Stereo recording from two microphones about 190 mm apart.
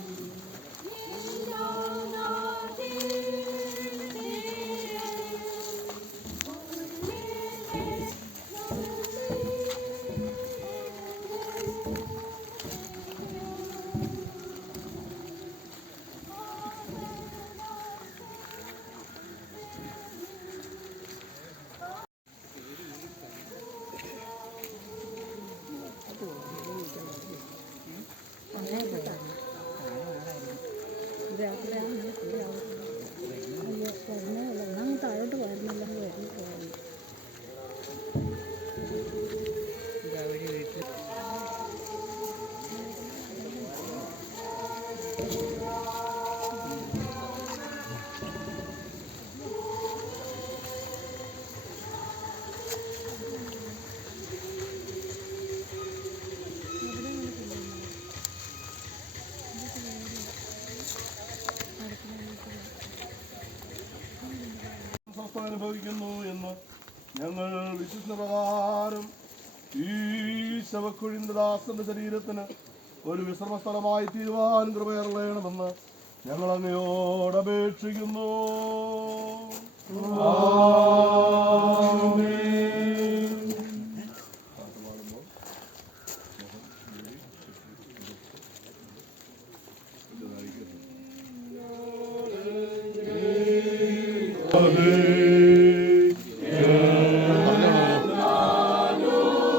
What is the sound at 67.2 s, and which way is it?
Speech, 15° right (ahead or behind).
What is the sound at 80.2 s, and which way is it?
Mantra, 20° right (ahead or behind).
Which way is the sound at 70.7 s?
Centre (ahead or behind).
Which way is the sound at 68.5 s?
Centre (ahead or behind).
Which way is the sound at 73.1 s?
10° right (ahead or behind).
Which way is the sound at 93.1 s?
60° right (ahead or behind).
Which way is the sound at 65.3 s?
10° right (ahead or behind).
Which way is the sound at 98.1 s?
10° right (ahead or behind).